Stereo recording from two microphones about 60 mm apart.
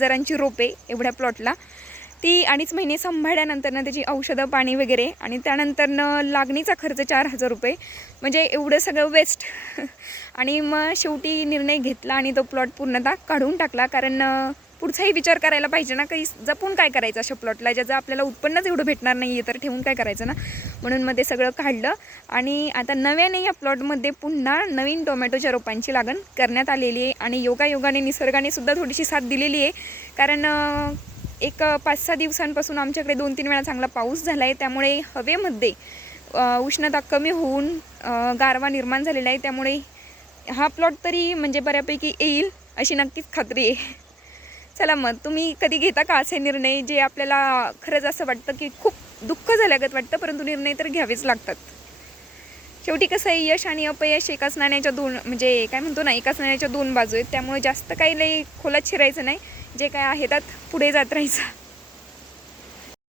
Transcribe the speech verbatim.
हजारांची रोपे एवढ्या प्लॉटला. ती अडीच महिने सांभाळल्यानंतरनं त्याची औषधं पाणी वगैरे आणि त्यानंतरनं लागणीचा खर्च चार हजार रुपये म्हणजे एवढं सगळं वेस्ट. आणि मग शेवटी निर्णय घेतला आणि तो प्लॉट पूर्णतः काढून टाकला. कारण पुढचाही विचार करायला पाहिजे ना, काही जपून काय करायचं अशा प्लॉटला ज्याचं आपल्याला उत्पन्नच एवढं भेटणार नाही आहे तर ठेवून काय करायचं ना. म्हणून मग ते सगळं काढलं आणि आता नव्याने या प्लॉटमध्ये पुन्हा नवीन टोमॅटोच्या रोपांची लागण करण्यात आलेली आहे. आणि योगायोगाने निसर्गाने सुद्धा थोडीशी साथ दिलेली आहे. कारण एक पाच सहा दिवसांपासून आमच्याकडे दोन तीन वेळा चांगला पाऊस झाला आहे. त्यामुळे हवेमध्ये उष्णता कमी होऊन गारवा निर्माण झालेला आहे. त्यामुळे हा प्लॉट तरी म्हणजे बऱ्यापैकी येईल अशी नक्कीच खात्री आहे. चला मग तुम्ही कधी घेता का असे निर्णय जे आपल्याला खरंच असं वाटतं की खूप दुःख झाल्यागत वाटतं, परंतु निर्णय तर घ्यावेच लागतात. शेवटी कसं आहे, यश आणि अपयश एकाच नाण्याच्या दोन म्हणजे काय म्हणतो ना एकाच नाण्याच्या दोन बाजू आहेत. त्यामुळे जास्त काही लई खोलात शिरायचं नाही, जे काय आहे त्यात पुढे जात राहायचं.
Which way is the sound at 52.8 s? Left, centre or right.
Left.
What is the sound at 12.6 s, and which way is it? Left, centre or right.
Speech, left.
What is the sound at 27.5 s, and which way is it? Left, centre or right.
Speech, left.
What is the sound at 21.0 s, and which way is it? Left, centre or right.
Speech, left.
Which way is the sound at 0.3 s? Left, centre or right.
Left.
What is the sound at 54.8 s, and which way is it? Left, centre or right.
Speech, left.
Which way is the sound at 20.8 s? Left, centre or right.
Left.